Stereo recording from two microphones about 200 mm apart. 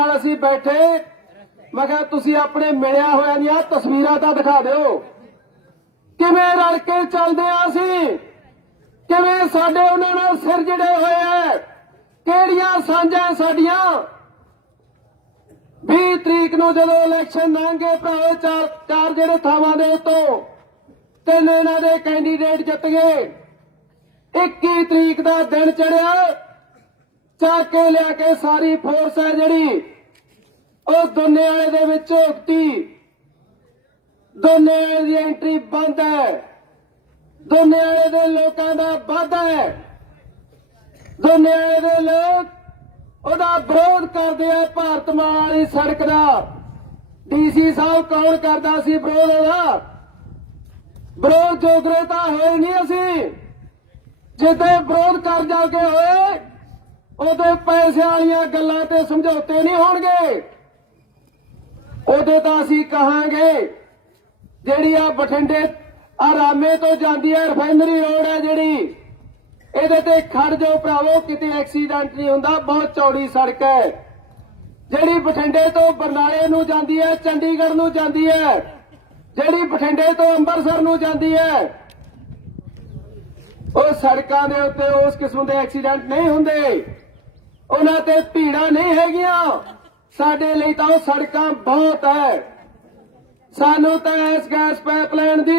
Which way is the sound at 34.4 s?
25° right (ahead or behind).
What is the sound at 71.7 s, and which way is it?
A man's voice, 25° right (ahead or behind).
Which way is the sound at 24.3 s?
25° right (ahead or behind).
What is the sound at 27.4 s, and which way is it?
Speech, 25° right (ahead or behind).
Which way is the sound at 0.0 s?
25° right (ahead or behind).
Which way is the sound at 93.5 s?
25° right (ahead or behind).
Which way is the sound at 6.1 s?
25° right (ahead or behind).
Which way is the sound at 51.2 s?
30° right (ahead or behind).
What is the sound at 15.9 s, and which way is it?
A man's voice, 25° right (ahead or behind).